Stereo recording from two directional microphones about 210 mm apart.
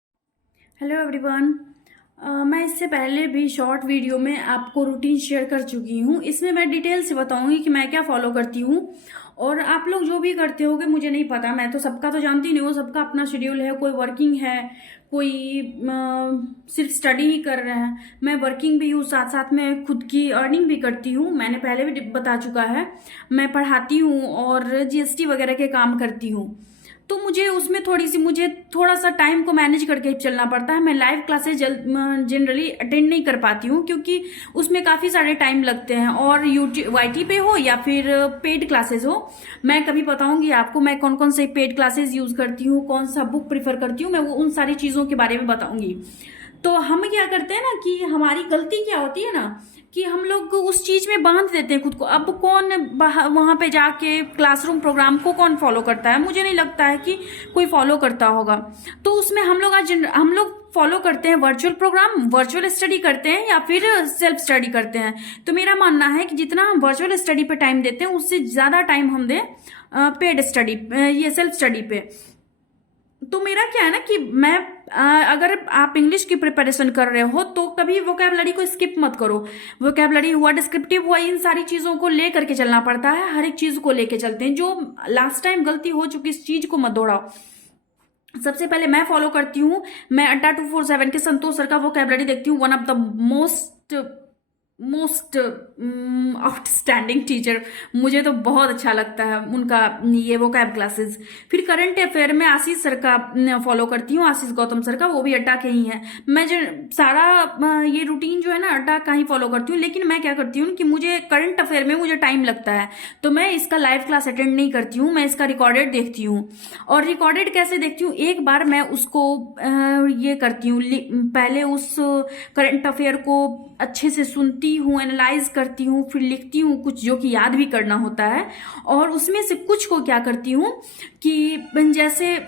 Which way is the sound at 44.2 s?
35° left (ahead or behind).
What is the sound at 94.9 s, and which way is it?
A woman's voice, 50° left (ahead or behind).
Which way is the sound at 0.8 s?
45° left (ahead or behind).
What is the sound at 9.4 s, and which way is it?
A woman's voice, 35° left (ahead or behind).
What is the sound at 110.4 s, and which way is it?
A woman's voice, 50° left (ahead or behind).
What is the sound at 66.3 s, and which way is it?
A woman's voice, 50° left (ahead or behind).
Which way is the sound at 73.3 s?
50° left (ahead or behind).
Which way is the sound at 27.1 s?
50° left (ahead or behind).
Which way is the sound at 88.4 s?
45° left (ahead or behind).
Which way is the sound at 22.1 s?
50° left (ahead or behind).